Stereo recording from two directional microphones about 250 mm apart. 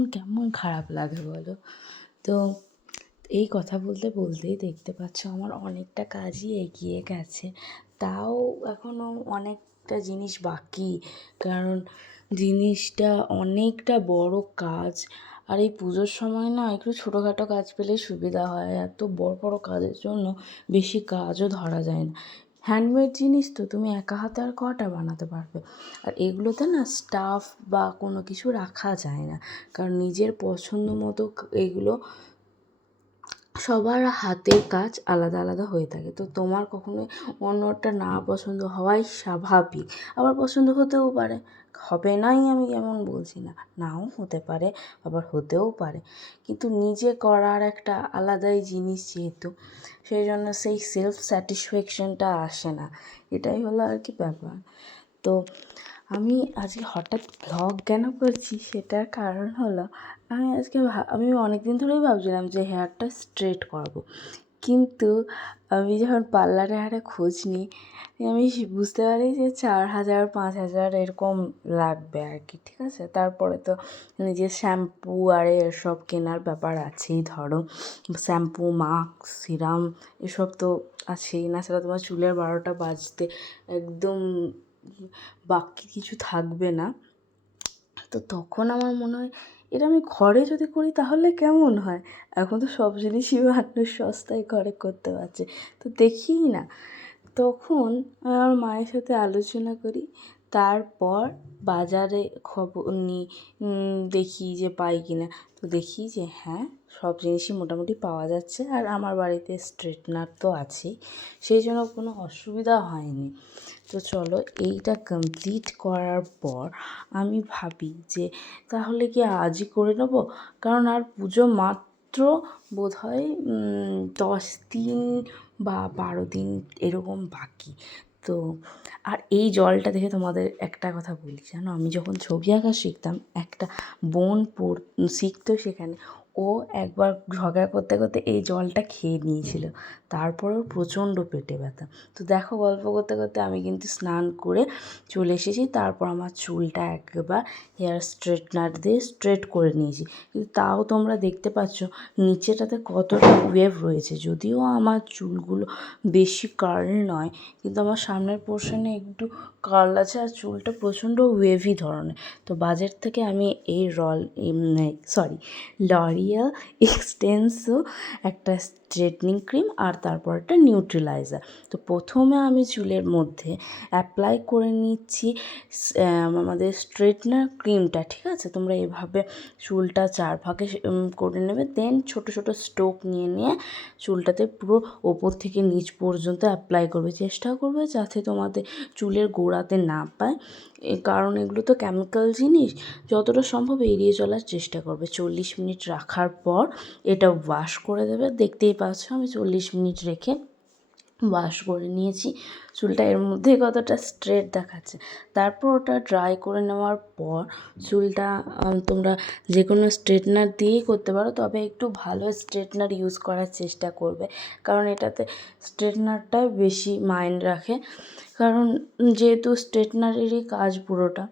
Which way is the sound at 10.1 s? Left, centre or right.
Centre.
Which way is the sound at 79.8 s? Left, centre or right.
Centre.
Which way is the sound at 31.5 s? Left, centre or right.
Left.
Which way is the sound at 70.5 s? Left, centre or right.
Centre.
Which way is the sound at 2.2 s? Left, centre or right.
Left.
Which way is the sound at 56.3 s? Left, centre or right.
Centre.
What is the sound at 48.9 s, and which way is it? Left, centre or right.
Speech, centre.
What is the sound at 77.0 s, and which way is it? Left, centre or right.
Speech, centre.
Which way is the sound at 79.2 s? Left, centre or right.
Centre.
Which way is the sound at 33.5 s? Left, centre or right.
Centre.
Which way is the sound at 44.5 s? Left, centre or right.
Centre.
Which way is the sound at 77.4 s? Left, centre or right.
Centre.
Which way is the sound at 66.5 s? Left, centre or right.
Centre.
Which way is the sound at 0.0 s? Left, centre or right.
Left.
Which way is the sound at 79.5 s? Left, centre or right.
Centre.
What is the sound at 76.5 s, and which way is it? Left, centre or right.
Speech, centre.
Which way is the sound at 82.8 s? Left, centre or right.
Centre.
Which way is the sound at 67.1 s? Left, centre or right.
Centre.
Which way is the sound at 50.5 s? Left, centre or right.
Centre.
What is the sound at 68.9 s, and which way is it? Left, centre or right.
A woman's voice, centre.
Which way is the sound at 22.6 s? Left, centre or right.
Centre.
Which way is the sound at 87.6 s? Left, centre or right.
Centre.